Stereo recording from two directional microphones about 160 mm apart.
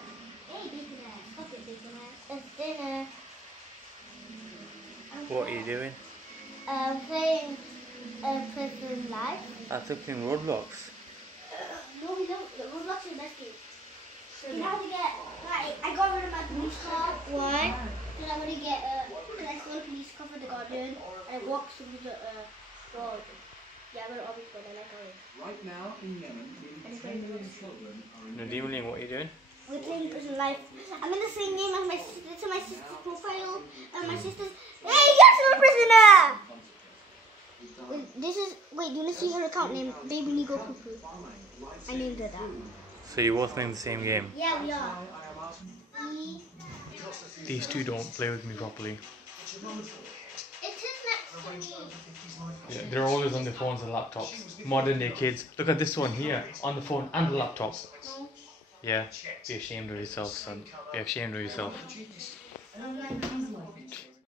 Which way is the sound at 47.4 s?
5° left (ahead or behind).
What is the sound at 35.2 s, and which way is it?
A child's voice, 5° left (ahead or behind).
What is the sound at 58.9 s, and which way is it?
Speech, 20° left (ahead or behind).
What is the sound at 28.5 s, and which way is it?
Speech, 15° left (ahead or behind).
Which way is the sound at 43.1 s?
20° right (ahead or behind).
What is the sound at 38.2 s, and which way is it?
A woman's voice, 25° right (ahead or behind).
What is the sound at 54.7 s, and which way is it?
Speech, 10° left (ahead or behind).